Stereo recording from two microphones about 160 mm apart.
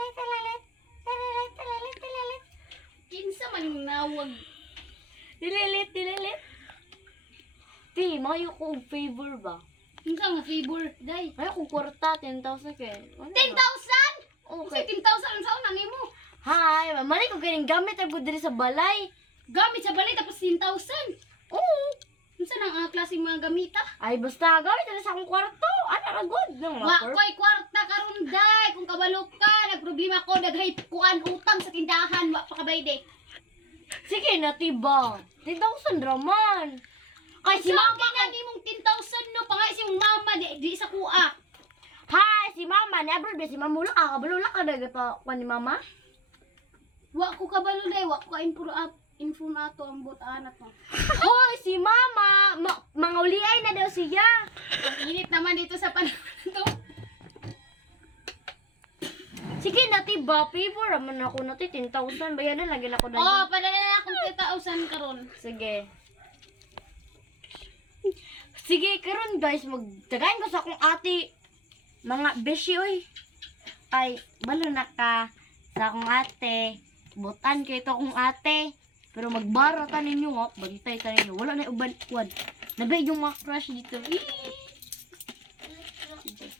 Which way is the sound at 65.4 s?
5° left (ahead or behind).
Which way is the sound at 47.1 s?
30° right (ahead or behind).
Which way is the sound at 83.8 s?
35° right (ahead or behind).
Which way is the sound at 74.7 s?
10° right (ahead or behind).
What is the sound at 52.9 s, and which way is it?
A woman's voice, 10° left (ahead or behind).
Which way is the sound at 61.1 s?
40° left (ahead or behind).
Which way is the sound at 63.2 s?
10° right (ahead or behind).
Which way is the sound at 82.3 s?
50° right (ahead or behind).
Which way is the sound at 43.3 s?
10° left (ahead or behind).